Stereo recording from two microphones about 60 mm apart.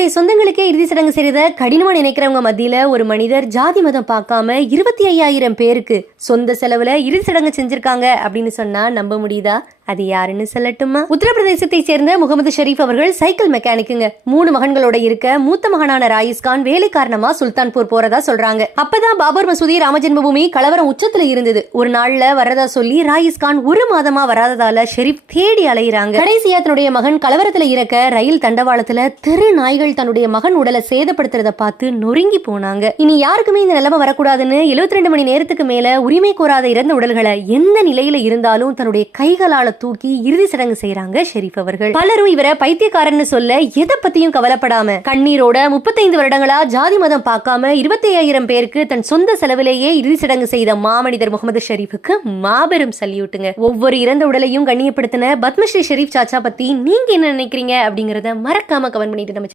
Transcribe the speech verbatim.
சொந்தங்களுக்கே இறுதி சடங்கு செய்யறத கடினமா நினைக்கிறவங்க மத்தியில ஒரு மனிதர் ஜாதி மதம் பார்க்காம இருபத்தி ஐயாயிரம் பேருக்கு சொந்த செலவுல இறுதி சடங்கு செஞ்சிருக்காங்க அப்படின்னு சொன்னா நம்ப முடியுதா? அது யாருன்னு சொல்லட்டுமா? உத்தரப்பிரதேசத்தை சேர்ந்த முகமது ஷரீப் அவர்கள் சைக்கிள் மெக்கானிக்குங்க. மூணு மகன்களோட இருக்க மூத்த மகனான ராயிஸ்கான் வேலை காரணமா சுல்தான்பூர் போறதா சொல்றாங்க. அப்பதான் பாபர் மசூதி ராமஜென்மபூமி கலவரம் உச்சத்துல இருந்தது. ஒரு நாள்ல வரதா சொல்லி ராயிஸ்கான் ஒரு மாதமா வராததால ஷெரீப் தேடி அலையிறாங்க. கடைசியா தன்னுடைய மகன் கலவரத்துல இறக்க ரயில் தண்டவாளத்துல தெரு நாய்கள் தன்னுடைய மகன் உடலை சேதப்படுத்துறத பார்த்து நொறுங்கி போனாங்க. இனி யாருக்குமே இந்த நிலைமை வரக்கூடாதுன்னு எழுபத்தி ரெண்டு மணி நேரத்துக்கு மேல உரிமை கோராத இறந்த உடல்களை எந்த நிலையில இருந்தாலும் தன்னுடைய கைகளால தூக்கி இறுதி சடங்கு செய்யறாங்க ஷெரீப் அவர்கள். பலரும் இவரை பைத்தியக்காரன்னு சொல்ல எதை பத்தியும் கவலைப்படாம கண்ணீரோட முப்பத்தைந்து வருடங்களா ஜாதி மதம் பார்க்காம இருபத்தி ஐயாயிரம் பேருக்கு தன் சொந்த செலவிலேயே இறுதி சடங்கு செய்த மாமனிதர் முகமது ஷரீஃபுக்கு மாபெரும் சல்யூட்டுங்க. ஒவ்வொரு இறந்த உடலையும் கண்ணியப்படுத்தின பத்மஸ்ரீ ஷெரீப் சாச்சா பத்தி நீங்க என்ன நினைக்கிறீங்க அப்படிங்கறத மறக்காம கமெண்ட் பண்ணிட்டு நம்ம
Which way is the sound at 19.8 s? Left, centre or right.
Right.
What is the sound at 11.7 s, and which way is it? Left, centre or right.
A woman's voice, right.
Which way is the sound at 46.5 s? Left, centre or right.
Right.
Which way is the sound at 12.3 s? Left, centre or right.
Right.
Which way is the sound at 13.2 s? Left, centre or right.
Right.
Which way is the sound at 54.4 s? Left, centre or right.
Right.